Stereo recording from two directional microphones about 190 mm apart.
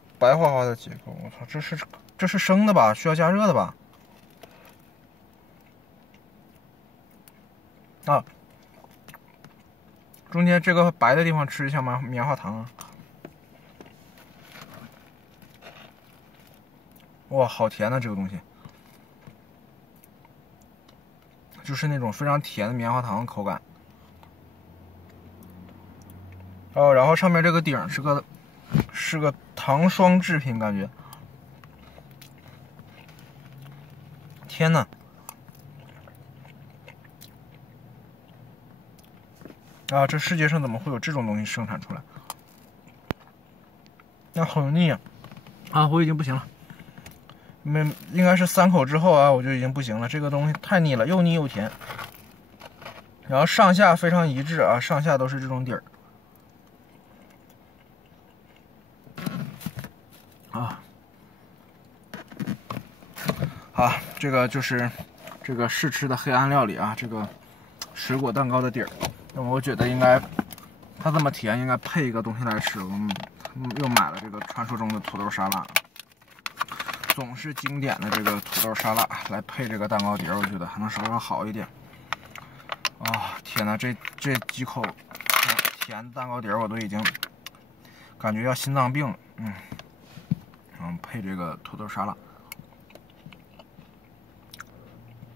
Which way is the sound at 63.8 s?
Centre (ahead or behind).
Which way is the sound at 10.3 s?
5° right (ahead or behind).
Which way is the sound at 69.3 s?
5° right (ahead or behind).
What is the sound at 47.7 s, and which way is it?
Speech, 5° right (ahead or behind).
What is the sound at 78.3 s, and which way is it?
Speech, centre (ahead or behind).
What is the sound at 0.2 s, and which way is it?
Speech, centre (ahead or behind).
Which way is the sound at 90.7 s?
Centre (ahead or behind).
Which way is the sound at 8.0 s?
5° right (ahead or behind).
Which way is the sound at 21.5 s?
Centre (ahead or behind).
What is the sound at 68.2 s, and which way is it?
Speech, 20° right (ahead or behind).